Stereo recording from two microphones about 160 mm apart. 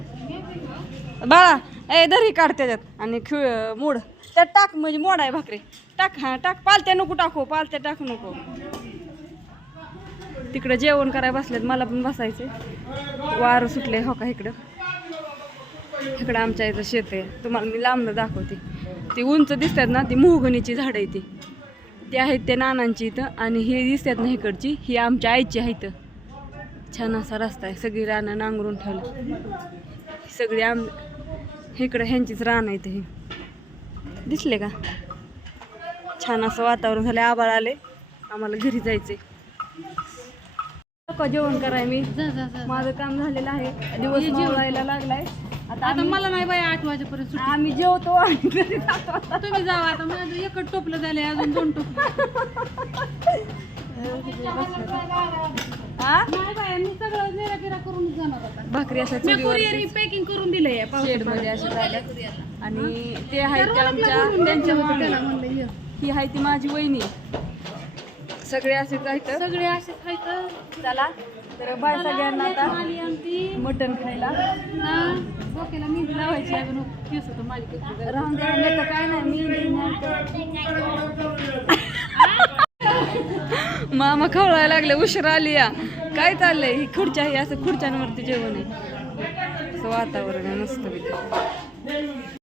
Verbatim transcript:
बाळा ए दरी काढ त्याच्यात आणि खिळ मोड त्यात टाक म्हणजे मोड आहे भाकरी टाक हां टाक पालत्या नको टाकू पालत्या टाकू नको तिकडं जेवण करायला बसलेत मला पण बसायचे वारं सुटले हो का इकडं इकडं आमच्या इथं शेत आहे तुम्हाला मी लांबनं दाखवते ती उंच दिसतात ना ती मोहगणीची झाडं आहे ती ती आहेत त्या नानांची इथं आणि ही दिसतात ना इकडची ही आमच्या आईची आहे इथं छान असा रस्ता आहे सगळी रानं नांगरून ठेवलं सगळी आम इकडं ह्यांचीच रान आहे ही दिसले का छान असं वातावरण झालं आबाळ आले आम्हाला घरी जायचे जेवण कराय मी माझं काम झालेलं आहे दिवस जेवायला लागलाय आता आता मला नाही बाई आठ वाजेपर्यंत आम्ही जेवतो आणि घरी जातो तुम्ही जावा आता माझं एकच टोपलं झालंय अजून दोन टोपलं नाही बाई मी सगळं नेरा फिरा करून जाणार आता भाकरी अशा चुलीवर पॅकिंग करून दिलंय शेडमध्ये अशा राहिल्या आणि ते आहे ते आमच्या त्यांच्या ही आहे ती माझी वहिनी सगळे असेच आहेत सगळे असेच आहेत चला तर बाय सगळ्यांना आता मटण खायला डोक्याला मी लावायची अजून केस होतं माझी राहून द्या तर काय नाही मी मामा खवळायला लागले उशीर आली या काय चाललंय ही खुर्च्या ही असं खुर्च्यांवरती जेवण आहे असं वातावरण आहे मस्त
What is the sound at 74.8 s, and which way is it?
Speech, centre (ahead or behind).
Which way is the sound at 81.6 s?
10° left (ahead or behind).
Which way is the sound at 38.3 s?
15° left (ahead or behind).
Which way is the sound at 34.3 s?
Centre (ahead or behind).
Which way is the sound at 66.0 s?
20° right (ahead or behind).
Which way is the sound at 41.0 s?
15° left (ahead or behind).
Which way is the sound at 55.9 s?
20° left (ahead or behind).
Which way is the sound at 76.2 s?
Centre (ahead or behind).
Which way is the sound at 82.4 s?
Centre (ahead or behind).